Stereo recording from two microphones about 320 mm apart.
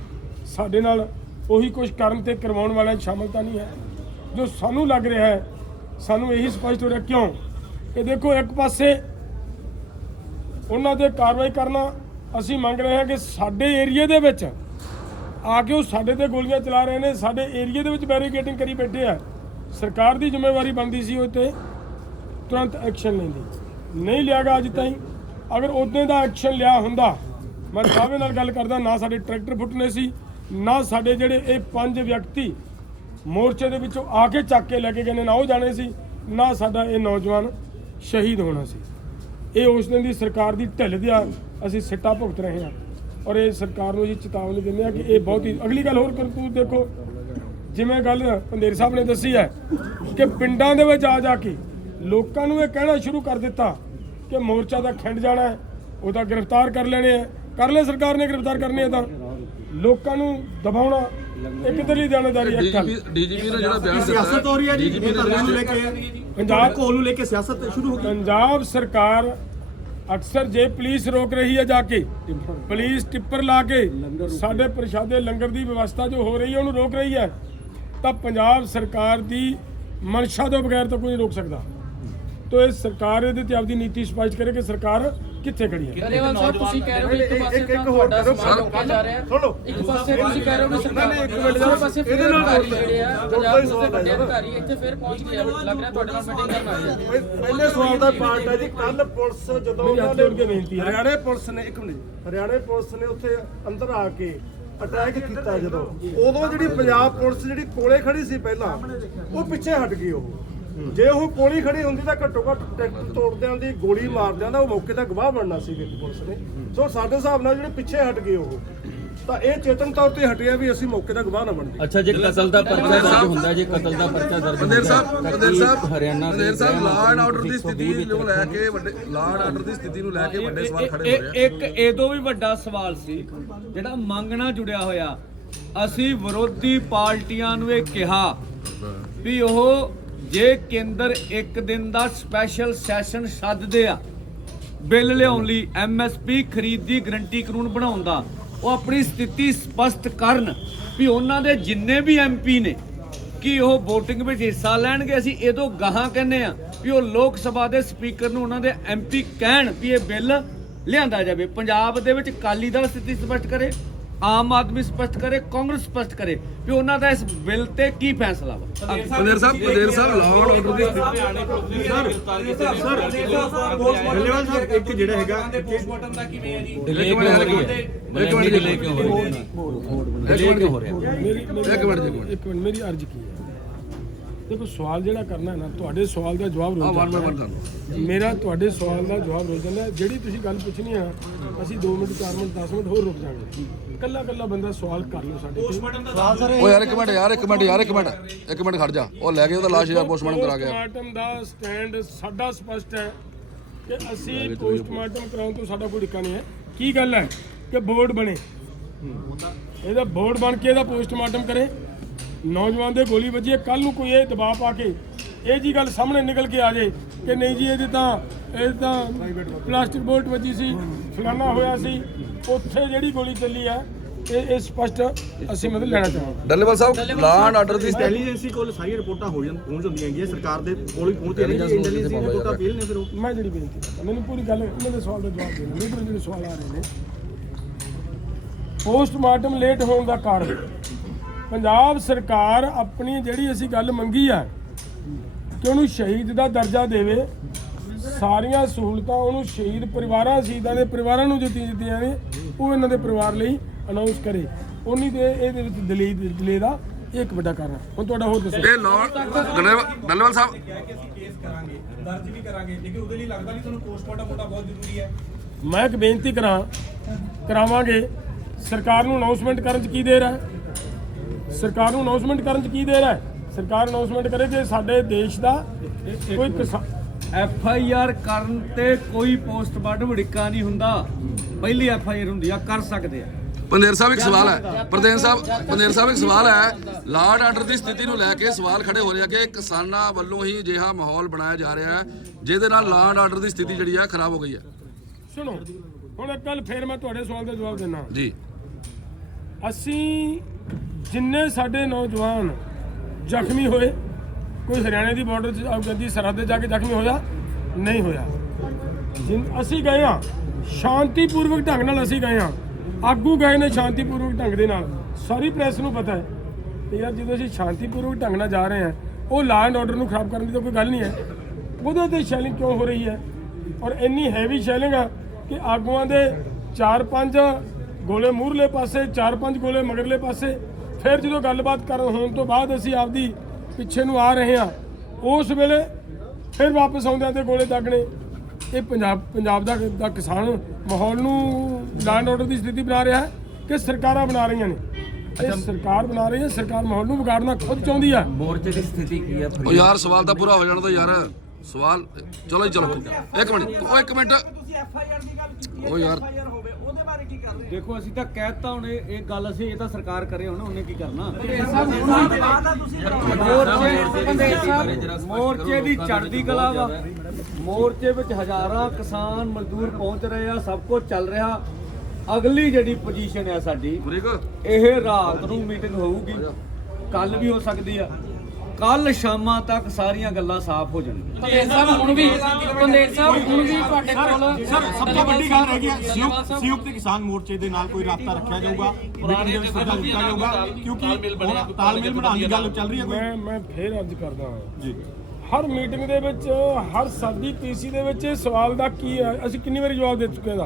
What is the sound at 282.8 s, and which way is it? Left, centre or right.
A man's voice, centre.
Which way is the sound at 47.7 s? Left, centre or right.
Centre.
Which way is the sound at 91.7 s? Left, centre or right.
Centre.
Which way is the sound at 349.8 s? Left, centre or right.
Right.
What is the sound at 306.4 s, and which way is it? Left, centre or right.
Speech, centre.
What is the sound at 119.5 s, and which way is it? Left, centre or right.
Speech, centre.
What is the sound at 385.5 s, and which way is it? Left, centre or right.
Speech, centre.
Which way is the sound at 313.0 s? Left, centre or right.
Centre.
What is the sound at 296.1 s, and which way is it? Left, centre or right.
Speech, centre.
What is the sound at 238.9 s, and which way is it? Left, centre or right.
Speech, centre.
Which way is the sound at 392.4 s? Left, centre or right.
Centre.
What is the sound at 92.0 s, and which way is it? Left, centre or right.
Speech, centre.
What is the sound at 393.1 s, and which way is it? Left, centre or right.
Speech, centre.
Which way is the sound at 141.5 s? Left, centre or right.
Centre.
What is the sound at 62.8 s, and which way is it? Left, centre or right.
A man's voice, centre.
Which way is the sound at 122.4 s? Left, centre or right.
Centre.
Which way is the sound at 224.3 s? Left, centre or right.
Centre.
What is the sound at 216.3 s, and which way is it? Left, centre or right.
Speech, centre.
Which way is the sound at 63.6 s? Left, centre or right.
Centre.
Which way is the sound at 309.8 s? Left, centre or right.
Centre.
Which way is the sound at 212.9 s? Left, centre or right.
Centre.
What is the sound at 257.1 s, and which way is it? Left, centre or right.
Speech, centre.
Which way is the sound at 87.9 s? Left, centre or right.
Centre.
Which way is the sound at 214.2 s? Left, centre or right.
Left.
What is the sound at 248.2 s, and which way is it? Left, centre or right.
Speech, centre.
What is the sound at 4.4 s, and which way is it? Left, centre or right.
Speech, centre.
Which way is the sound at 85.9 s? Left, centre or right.
Right.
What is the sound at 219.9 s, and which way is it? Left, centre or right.
Speech, centre.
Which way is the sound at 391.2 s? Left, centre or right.
Right.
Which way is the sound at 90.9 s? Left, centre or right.
Centre.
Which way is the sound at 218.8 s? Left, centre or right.
Centre.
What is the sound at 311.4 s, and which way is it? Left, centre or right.
Speech, centre.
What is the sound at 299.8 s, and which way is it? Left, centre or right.
Speech, centre.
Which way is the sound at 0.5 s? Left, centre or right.
Centre.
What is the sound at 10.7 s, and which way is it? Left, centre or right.
Speech, centre.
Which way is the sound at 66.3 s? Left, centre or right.
Centre.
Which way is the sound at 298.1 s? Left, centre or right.
Centre.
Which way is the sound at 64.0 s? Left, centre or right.
Centre.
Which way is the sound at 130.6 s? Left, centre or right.
Centre.